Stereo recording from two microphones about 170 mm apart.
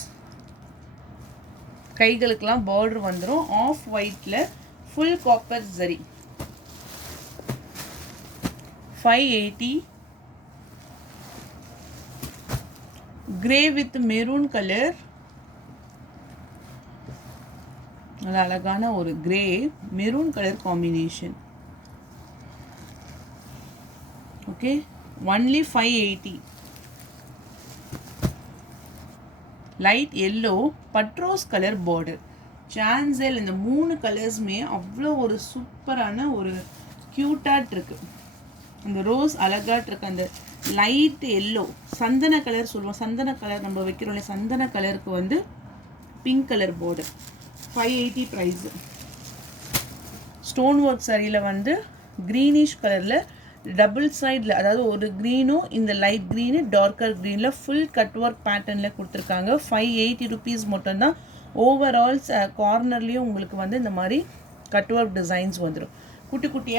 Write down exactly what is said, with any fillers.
கைகளுக்கெல்லாம் border வந்துடும். Of ஒயிட்டில் full copper zari. Five eighty. Grey with maroon colour. நல்ல அழகான ஒரு grey maroon colour combination. Okay, only five eighty. Light yellow பட்ரோஸ் colour border. சான்சல் இந்த மூணு கலர்ஸுமே அவ்வளோ ஒரு சூப்பரான ஒரு க்யூட்டாட் இருக்கு. அந்த ரோஸ் அழகாட் இருக்கு. அந்த லைட் எல்லோ சந்தன கலர் சொல்லுவோம். சந்தன கலர் நம்ம வைக்கிறோம் இல்லையா, சந்தன கலருக்கு வந்து pink colour border. Five eighty price. Stone work சாரியில் வந்து க்ரீனிஷ் கலரில் டபுள் சைடில், அதாவது ஒரு க்ரீனும் இந்த லைட் க்ரீனு டார்க்கர் க்ரீனில் ஃபுல் கட் ஒர்க் பேட்டர்னில் கொடுத்துருக்காங்க. ஃபைவ் எயிட்டி ருபீஸ் மட்டும்தான். ஓவரால் கார்னர்லேயும் உங்களுக்கு வந்து இந்த மாதிரி கட் ஒர்க் டிசைன்ஸ் வந்துடும். குட்டி குட்டியாக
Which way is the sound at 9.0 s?
55° right (ahead or behind).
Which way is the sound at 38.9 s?
45° right (ahead or behind).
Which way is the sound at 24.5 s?
45° right (ahead or behind).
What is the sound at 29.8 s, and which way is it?
A woman's voice, 45° right (ahead or behind).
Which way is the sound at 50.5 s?
45° right (ahead or behind).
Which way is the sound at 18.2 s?
45° right (ahead or behind).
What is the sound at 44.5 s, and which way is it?
Speech, 40° right (ahead or behind).